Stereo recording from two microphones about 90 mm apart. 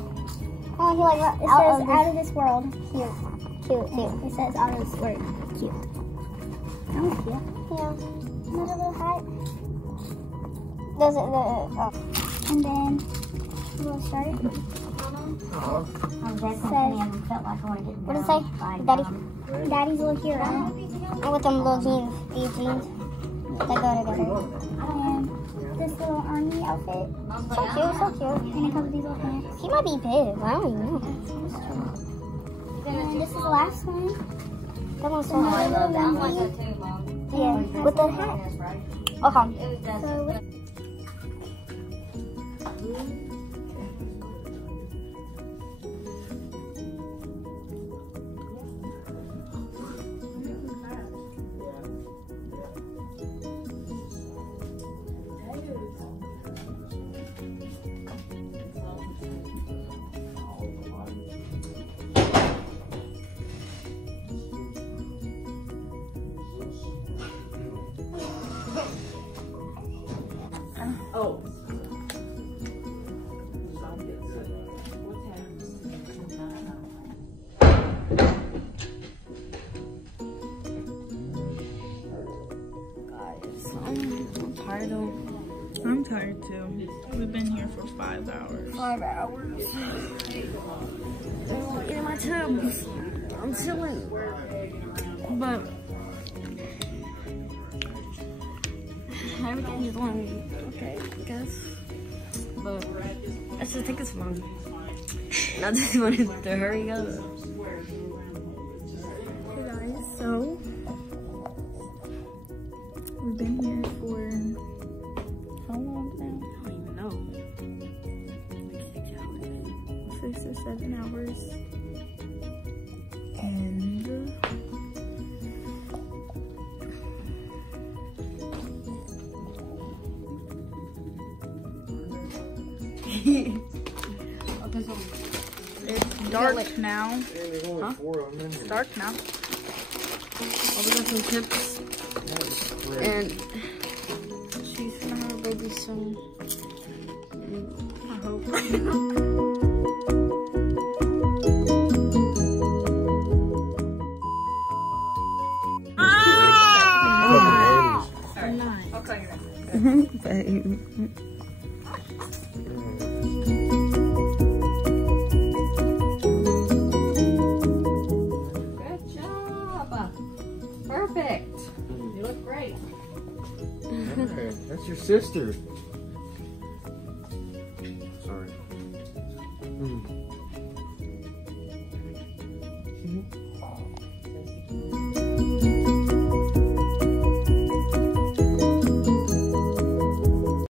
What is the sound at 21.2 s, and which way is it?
Speech, centre (ahead or behind).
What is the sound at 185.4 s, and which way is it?
Music, centre (ahead or behind).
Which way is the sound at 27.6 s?
Centre (ahead or behind).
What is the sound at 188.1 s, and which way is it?
Music, 5° right (ahead or behind).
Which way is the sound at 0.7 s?
Centre (ahead or behind).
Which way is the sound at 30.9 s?
5° right (ahead or behind).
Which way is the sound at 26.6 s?
25° left (ahead or behind).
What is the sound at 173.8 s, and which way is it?
Music, 5° right (ahead or behind).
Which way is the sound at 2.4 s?
10° left (ahead or behind).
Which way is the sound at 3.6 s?
20° right (ahead or behind).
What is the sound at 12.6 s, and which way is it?
Speech, 25° left (ahead or behind).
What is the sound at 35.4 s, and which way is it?
Speech, 25° right (ahead or behind).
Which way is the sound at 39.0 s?
5° right (ahead or behind).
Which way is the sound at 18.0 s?
Centre (ahead or behind).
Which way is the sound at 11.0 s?
Centre (ahead or behind).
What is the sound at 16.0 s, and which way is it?
Speech, 25° right (ahead or behind).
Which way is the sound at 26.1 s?
20° left (ahead or behind).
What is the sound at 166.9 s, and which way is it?
Music, centre (ahead or behind).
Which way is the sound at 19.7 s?
25° left (ahead or behind).